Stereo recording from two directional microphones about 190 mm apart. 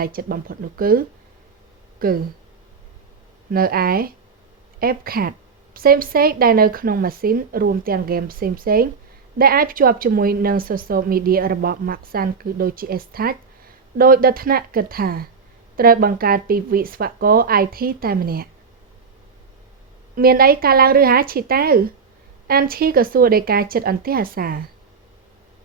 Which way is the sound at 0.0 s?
50° right (ahead or behind).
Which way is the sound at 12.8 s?
50° right (ahead or behind).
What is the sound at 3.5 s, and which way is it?
A woman's voice, 50° right (ahead or behind).